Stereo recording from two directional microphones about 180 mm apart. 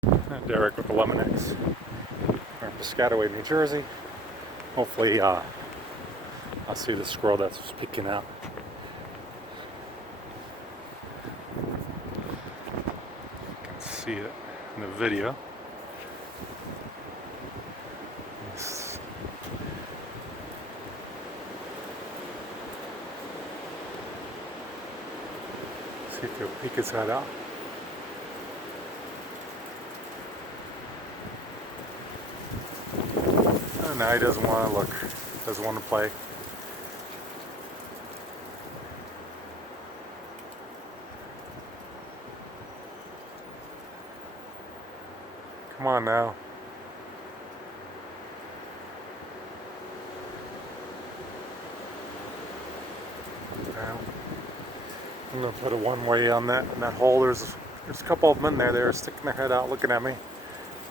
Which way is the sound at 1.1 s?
15° right (ahead or behind).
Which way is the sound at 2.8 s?
20° right (ahead or behind).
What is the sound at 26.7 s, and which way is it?
Speech, 15° right (ahead or behind).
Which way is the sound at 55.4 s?
30° right (ahead or behind).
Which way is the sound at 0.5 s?
5° right (ahead or behind).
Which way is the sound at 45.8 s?
15° right (ahead or behind).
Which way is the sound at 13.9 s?
5° right (ahead or behind).